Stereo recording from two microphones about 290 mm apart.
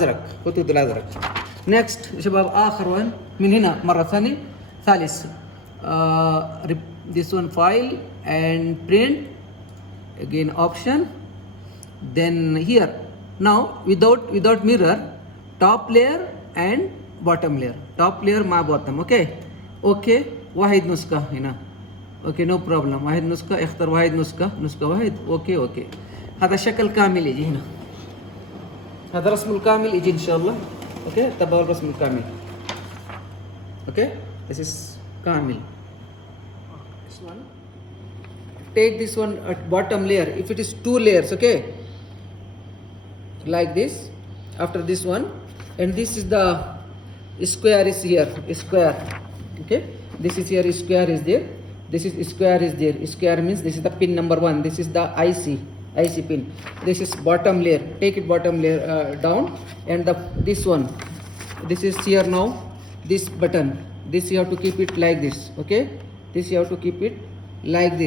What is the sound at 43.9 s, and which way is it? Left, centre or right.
Speech, centre.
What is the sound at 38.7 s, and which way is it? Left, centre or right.
Speech, centre.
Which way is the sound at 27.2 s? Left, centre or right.
Centre.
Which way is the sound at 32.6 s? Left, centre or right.
Centre.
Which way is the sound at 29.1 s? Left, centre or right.
Centre.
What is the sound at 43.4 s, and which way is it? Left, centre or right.
Speech, centre.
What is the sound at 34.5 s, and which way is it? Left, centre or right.
A man's voice, left.